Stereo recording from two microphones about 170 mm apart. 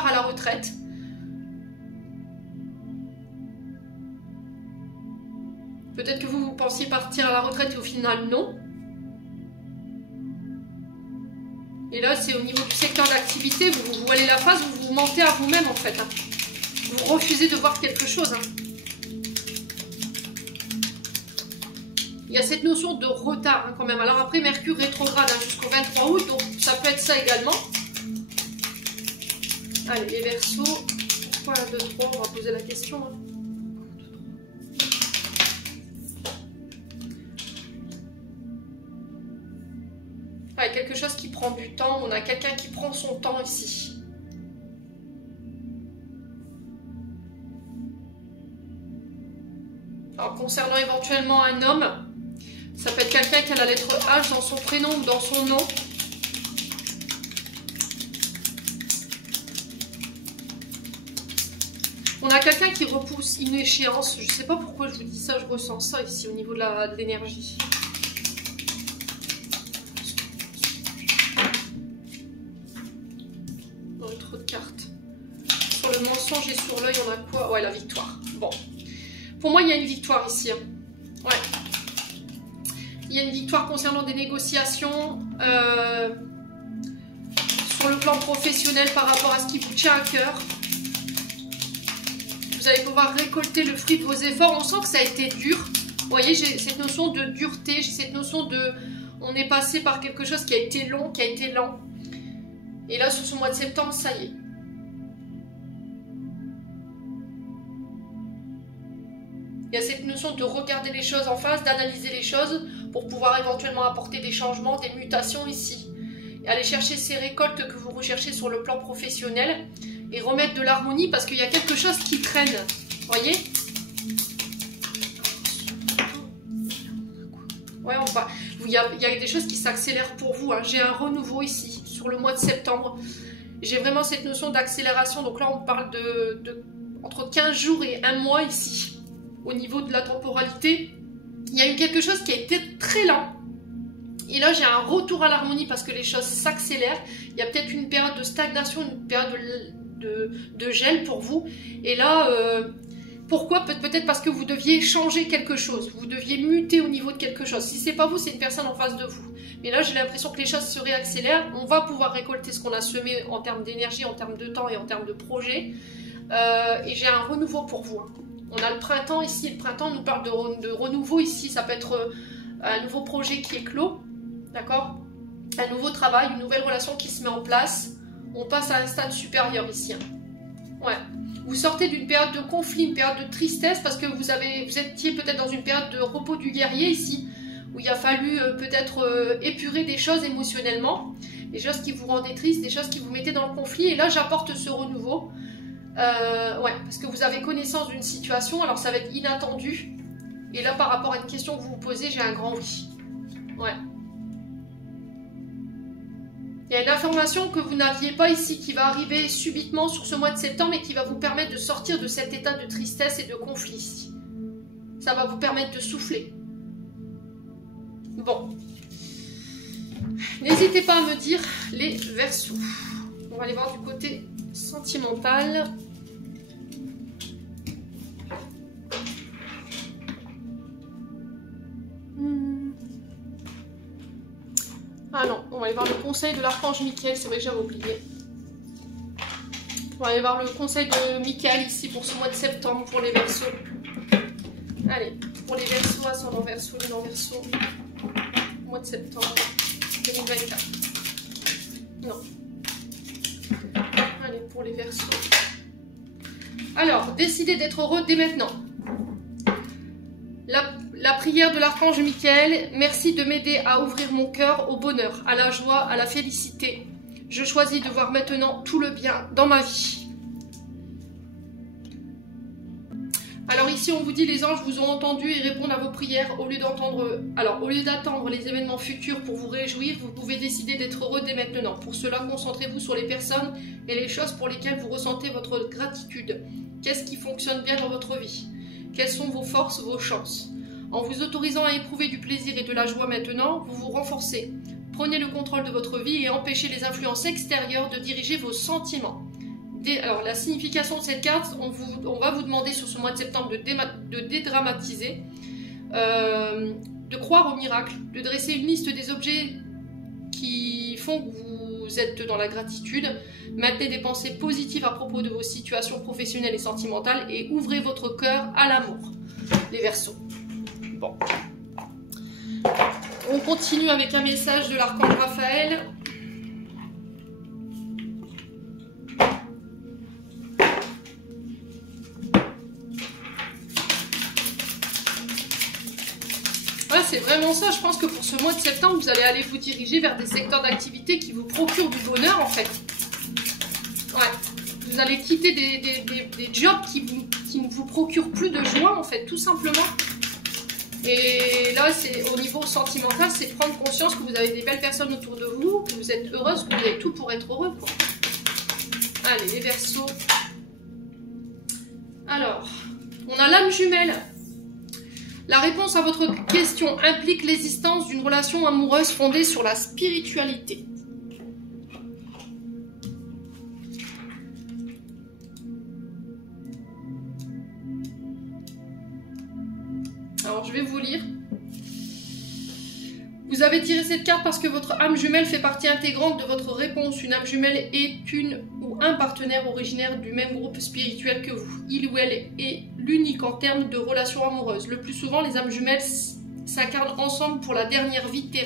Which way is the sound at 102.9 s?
60° right (ahead or behind).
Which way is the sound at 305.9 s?
70° right (ahead or behind).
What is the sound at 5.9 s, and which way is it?
A woman's voice, 65° right (ahead or behind).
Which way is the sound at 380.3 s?
70° right (ahead or behind).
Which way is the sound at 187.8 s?
65° right (ahead or behind).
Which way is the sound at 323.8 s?
40° right (ahead or behind).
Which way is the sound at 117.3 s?
60° right (ahead or behind).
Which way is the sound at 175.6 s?
65° right (ahead or behind).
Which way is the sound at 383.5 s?
65° right (ahead or behind).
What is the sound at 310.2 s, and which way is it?
Music, 65° right (ahead or behind).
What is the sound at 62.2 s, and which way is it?
Speech, 70° right (ahead or behind).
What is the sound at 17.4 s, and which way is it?
A woman's voice, 70° right (ahead or behind).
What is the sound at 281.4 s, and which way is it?
A woman's voice, 65° right (ahead or behind).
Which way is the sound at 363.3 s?
75° right (ahead or behind).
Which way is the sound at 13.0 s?
70° right (ahead or behind).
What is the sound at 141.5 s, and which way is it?
A woman's voice, 65° right (ahead or behind).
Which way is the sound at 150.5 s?
60° right (ahead or behind).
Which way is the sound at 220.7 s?
65° right (ahead or behind).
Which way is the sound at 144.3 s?
60° right (ahead or behind).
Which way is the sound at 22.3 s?
75° right (ahead or behind).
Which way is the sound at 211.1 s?
65° right (ahead or behind).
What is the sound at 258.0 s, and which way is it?
Speech, 70° right (ahead or behind).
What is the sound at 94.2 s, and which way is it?
Speech, 70° right (ahead or behind).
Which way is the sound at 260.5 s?
75° right (ahead or behind).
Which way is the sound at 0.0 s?
70° right (ahead or behind).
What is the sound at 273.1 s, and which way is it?
Speech, 70° right (ahead or behind).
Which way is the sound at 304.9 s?
65° right (ahead or behind).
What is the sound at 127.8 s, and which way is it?
A woman's voice, 70° right (ahead or behind).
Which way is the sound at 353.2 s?
70° right (ahead or behind).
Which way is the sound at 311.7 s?
65° right (ahead or behind).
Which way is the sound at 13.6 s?
70° right (ahead or behind).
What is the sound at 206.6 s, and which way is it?
A woman's voice, 65° right (ahead or behind).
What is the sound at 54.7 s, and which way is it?
Speech, 65° right (ahead or behind).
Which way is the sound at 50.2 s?
60° right (ahead or behind).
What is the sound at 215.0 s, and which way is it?
A woman's voice, 65° right (ahead or behind).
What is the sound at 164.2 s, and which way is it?
A woman's voice, 65° right (ahead or behind).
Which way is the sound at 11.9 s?
70° right (ahead or behind).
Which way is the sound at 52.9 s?
65° right (ahead or behind).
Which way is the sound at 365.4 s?
75° right (ahead or behind).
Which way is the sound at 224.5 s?
75° right (ahead or behind).